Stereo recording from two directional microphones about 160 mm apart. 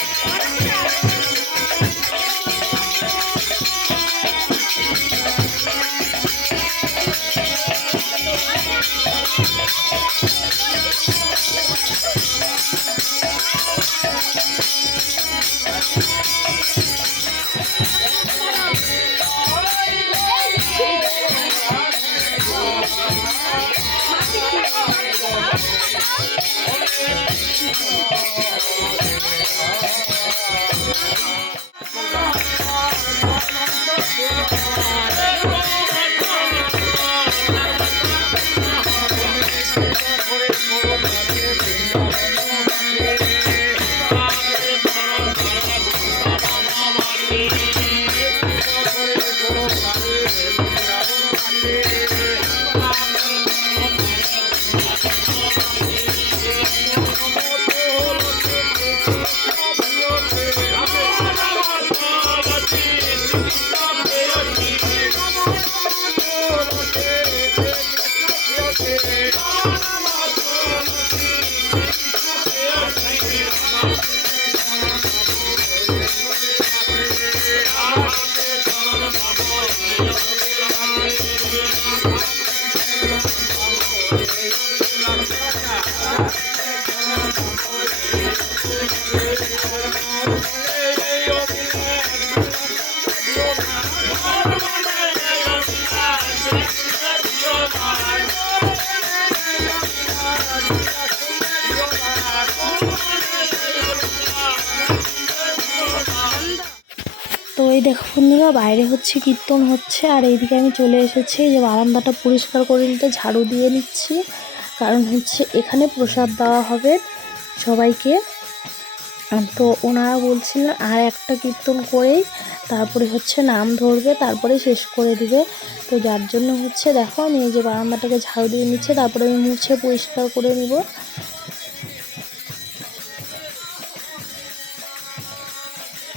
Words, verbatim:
তো এই দেখো বন্ধুরা, বাইরে হচ্ছে কীর্তন হচ্ছে, আর এইদিকে আমি চলে এসেছি যে বারান্দাটা পরিষ্কার করে নিতে, ঝাড়ু দিয়ে নিচ্ছি। কারণ হচ্ছে এখানে প্রসাদ দেওয়া হবে সবাইকে। তো ওনারা বলছিলেন আর একটা কীর্তন করেই তারপরে হচ্ছে নাম ধরবে, তারপরে শেষ করে দিবে। তো যার জন্য হচ্ছে দেখো আমি এই যে বারান্দাটাকে ঝাড়ু দিয়ে নিচ্ছে, তারপরে আমি মুছে পরিষ্কার করে নিব।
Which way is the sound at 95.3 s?
Centre (ahead or behind).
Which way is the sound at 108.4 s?
75° left (ahead or behind).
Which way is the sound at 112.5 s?
25° left (ahead or behind).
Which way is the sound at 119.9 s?
20° left (ahead or behind).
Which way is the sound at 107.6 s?
70° left (ahead or behind).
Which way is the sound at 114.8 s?
25° left (ahead or behind).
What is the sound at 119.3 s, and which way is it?
Speech, 10° left (ahead or behind).